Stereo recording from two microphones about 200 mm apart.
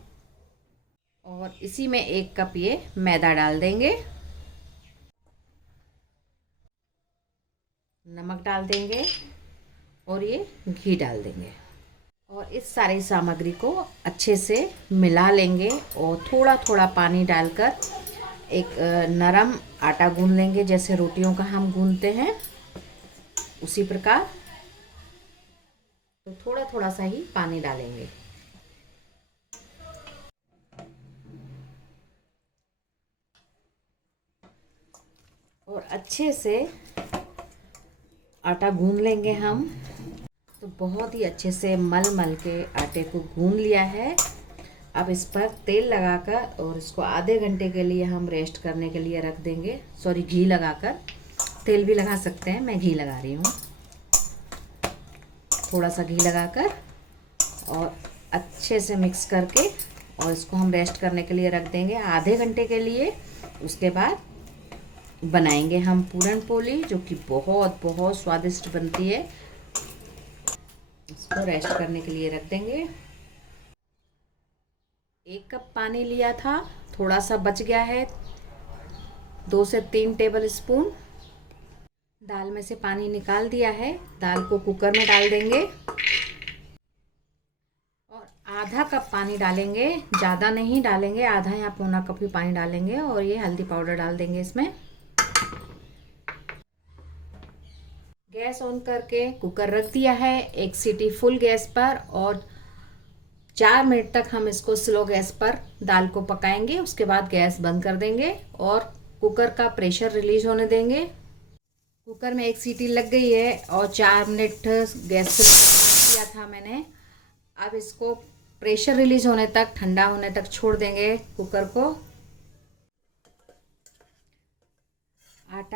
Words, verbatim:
और इसी में एक कप ये मैदा डाल देंगे, नमक डाल देंगे और ये घी डाल देंगे और इस सारी सामग्री को अच्छे से मिला लेंगे और थोड़ा थोड़ा पानी डालकर एक नरम आटा गूंद लेंगे, जैसे रोटियों का हम गूंदते हैं उसी प्रकार। तो थोड़ा थोड़ा सा ही पानी डालेंगे। और अच्छे से आटा गूंद लेंगे हम। तो बहुत ही अच्छे से मल मल के आटे को गूंद लिया है। अब इस पर तेल लगाकर और इसको आधे घंटे के लिए हम रेस्ट करने के लिए रख देंगे। सॉरी, घी लगाकर, तेल भी लगा सकते हैं, मैं घी लगा रही हूँ। थोड़ा सा घी लगाकर और अच्छे से मिक्स करके और इसको हम रेस्ट करने के लिए रख देंगे आधे घंटे के लिए। उसके बाद बनाएंगे हम पूरन पोली, जो कि बहुत बहुत स्वादिष्ट बनती है। इसको रेस्ट करने के लिए रख देंगे। एक कप पानी लिया था, थोड़ा सा बच गया है, दो से तीन टेबल स्पून दाल में से पानी निकाल दिया है। दाल को कुकर में डाल देंगे और आधा कप पानी डालेंगे, ज़्यादा नहीं डालेंगे, आधा या पौना कप ही पानी डालेंगे। और ये हल्दी पाउडर डाल देंगे इसमें। गैस ऑन करके कुकर रख दिया है एक सीटी फुल गैस पर और चार मिनट तक हम इसको स्लो गैस पर दाल को पकाएंगे। उसके बाद गैस बंद कर देंगे और कुकर का प्रेशर रिलीज होने देंगे। कुकर में एक सीटी लग गई है और चार मिनट गैस पर किया था मैंने। अब इसको प्रेशर रिलीज होने तक, ठंडा होने तक छोड़ देंगे कुकर को। आटा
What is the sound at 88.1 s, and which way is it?
Speech, 55° right (ahead or behind).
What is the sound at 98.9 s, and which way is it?
Speech, 55° right (ahead or behind).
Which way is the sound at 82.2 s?
55° right (ahead or behind).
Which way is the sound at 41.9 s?
55° right (ahead or behind).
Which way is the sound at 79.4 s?
55° right (ahead or behind).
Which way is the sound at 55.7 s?
55° right (ahead or behind).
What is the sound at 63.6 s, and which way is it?
Speech, 55° right (ahead or behind).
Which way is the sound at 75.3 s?
55° right (ahead or behind).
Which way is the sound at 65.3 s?
55° right (ahead or behind).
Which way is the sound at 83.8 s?
45° right (ahead or behind).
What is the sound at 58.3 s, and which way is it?
Speech, 55° right (ahead or behind).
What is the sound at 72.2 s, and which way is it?
Speech, 45° right (ahead or behind).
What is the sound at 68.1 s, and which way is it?
Speech, 55° right (ahead or behind).